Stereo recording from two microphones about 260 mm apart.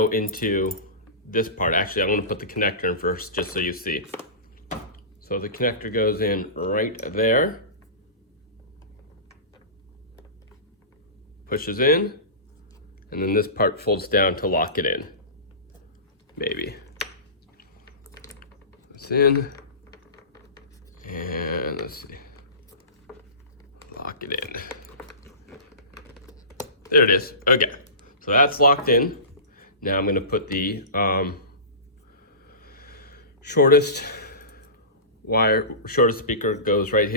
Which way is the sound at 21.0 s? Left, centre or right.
Left.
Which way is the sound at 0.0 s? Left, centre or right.
Left.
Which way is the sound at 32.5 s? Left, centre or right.
Left.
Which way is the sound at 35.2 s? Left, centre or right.
Left.